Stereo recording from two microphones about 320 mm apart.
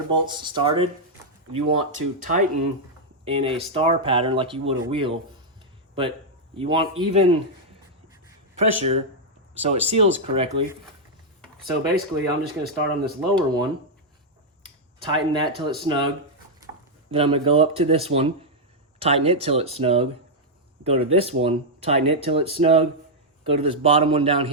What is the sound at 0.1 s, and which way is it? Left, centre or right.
Speech, centre.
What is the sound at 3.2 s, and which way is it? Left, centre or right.
Speech, centre.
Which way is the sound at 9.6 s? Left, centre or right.
Centre.